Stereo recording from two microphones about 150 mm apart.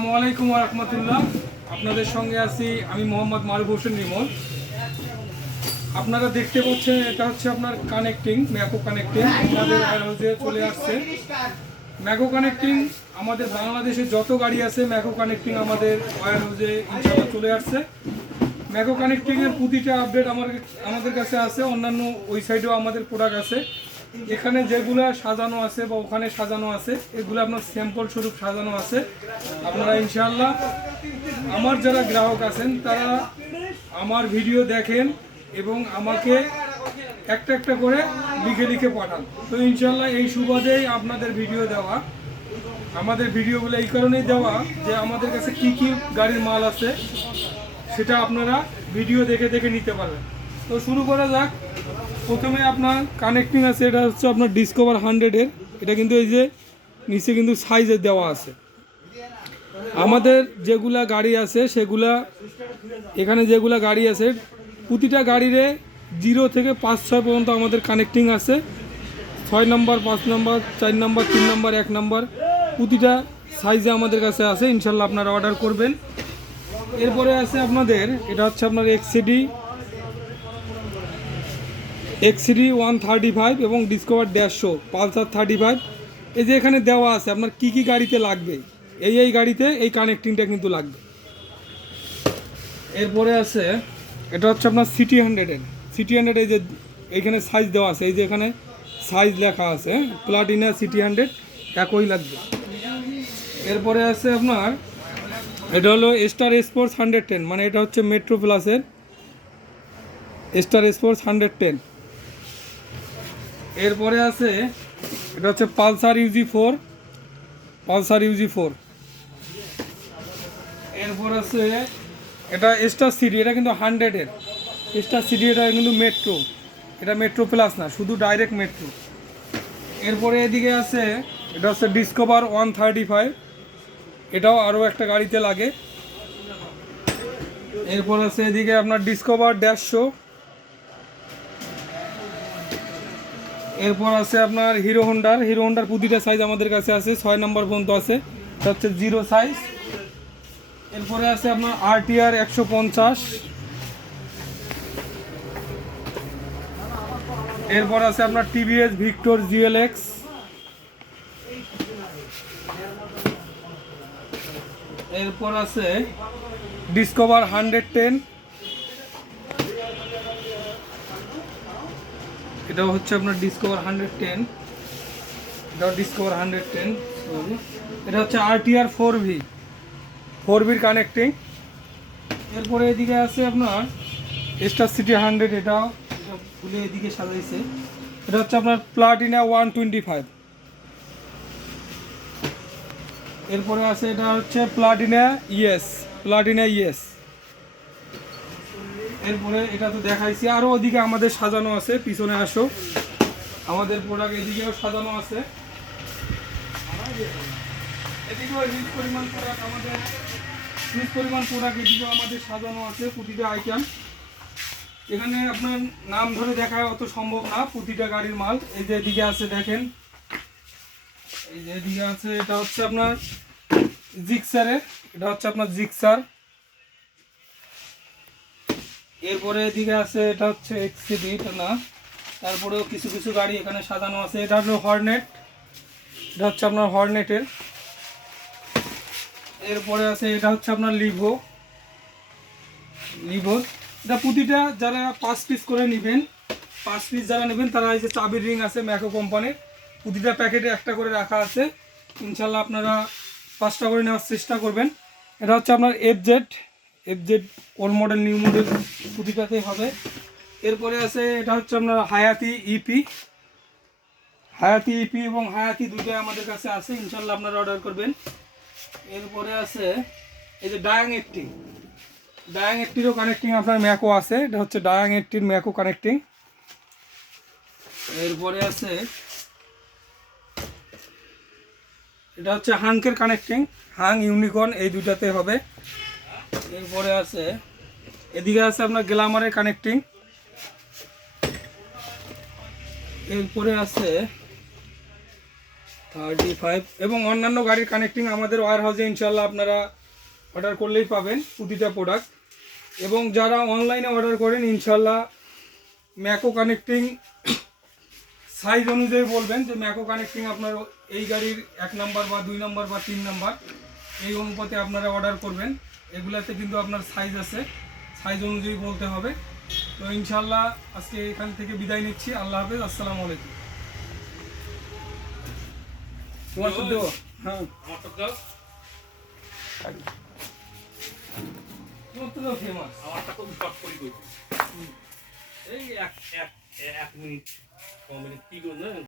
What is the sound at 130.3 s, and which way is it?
Speech, 30° right (ahead or behind).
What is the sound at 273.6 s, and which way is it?
Speech, 15° right (ahead or behind).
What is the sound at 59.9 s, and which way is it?
A man's voice, 40° left (ahead or behind).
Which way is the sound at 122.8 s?
20° left (ahead or behind).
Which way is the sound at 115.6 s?
35° left (ahead or behind).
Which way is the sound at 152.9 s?
30° left (ahead or behind).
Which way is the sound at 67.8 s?
40° left (ahead or behind).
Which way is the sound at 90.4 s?
40° left (ahead or behind).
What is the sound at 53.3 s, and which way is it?
A man's voice, 25° left (ahead or behind).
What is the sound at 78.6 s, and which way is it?
Speech, 30° left (ahead or behind).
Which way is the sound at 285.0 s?
30° left (ahead or behind).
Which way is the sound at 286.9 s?
5° right (ahead or behind).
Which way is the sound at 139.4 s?
25° left (ahead or behind).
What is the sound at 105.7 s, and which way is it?
Speech, 40° left (ahead or behind).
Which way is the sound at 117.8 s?
50° left (ahead or behind).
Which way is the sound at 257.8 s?
5° left (ahead or behind).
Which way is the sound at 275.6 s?
20° left (ahead or behind).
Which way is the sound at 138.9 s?
10° left (ahead or behind).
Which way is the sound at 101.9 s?
25° right (ahead or behind).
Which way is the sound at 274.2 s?
15° left (ahead or behind).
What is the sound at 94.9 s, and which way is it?
Speech, 45° left (ahead or behind).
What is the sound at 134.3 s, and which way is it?
Speech, 40° left (ahead or behind).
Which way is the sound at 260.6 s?
5° right (ahead or behind).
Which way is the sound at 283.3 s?
15° left (ahead or behind).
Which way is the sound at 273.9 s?
Centre (ahead or behind).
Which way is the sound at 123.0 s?
45° left (ahead or behind).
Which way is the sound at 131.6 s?
15° left (ahead or behind).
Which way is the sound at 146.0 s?
45° left (ahead or behind).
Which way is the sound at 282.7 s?
5° right (ahead or behind).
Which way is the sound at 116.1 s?
50° left (ahead or behind).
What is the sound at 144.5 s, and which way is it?
Speech, 30° left (ahead or behind).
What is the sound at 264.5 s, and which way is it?
Speech, 15° left (ahead or behind).